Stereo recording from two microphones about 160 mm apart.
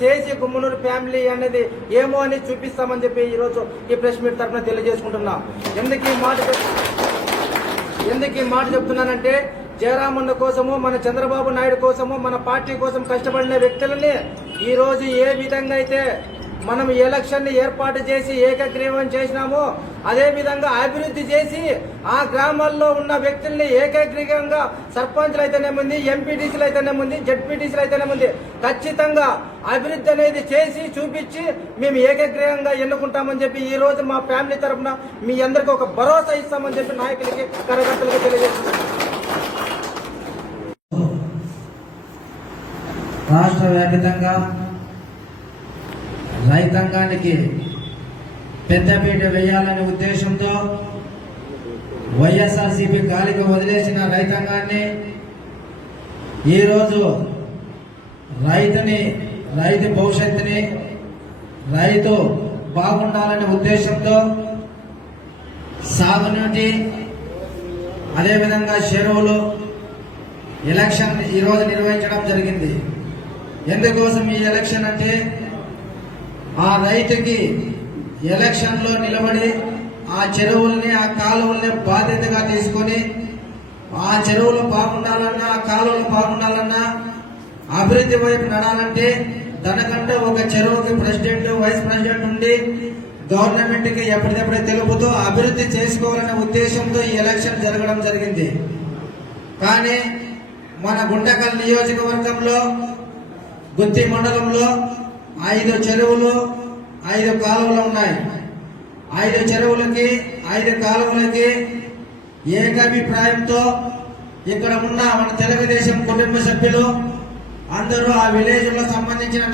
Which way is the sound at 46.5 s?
60° right (ahead or behind).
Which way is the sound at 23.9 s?
Centre (ahead or behind).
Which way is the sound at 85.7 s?
60° right (ahead or behind).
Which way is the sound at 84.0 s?
60° right (ahead or behind).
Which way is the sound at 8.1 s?
Centre (ahead or behind).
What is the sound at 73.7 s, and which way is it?
Speech, 60° right (ahead or behind).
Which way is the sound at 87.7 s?
60° right (ahead or behind).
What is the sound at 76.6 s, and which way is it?
Speech, 60° right (ahead or behind).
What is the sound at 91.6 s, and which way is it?
Speech, 60° right (ahead or behind).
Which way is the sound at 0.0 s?
Centre (ahead or behind).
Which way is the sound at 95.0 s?
60° right (ahead or behind).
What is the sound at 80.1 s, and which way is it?
Speech, 60° right (ahead or behind).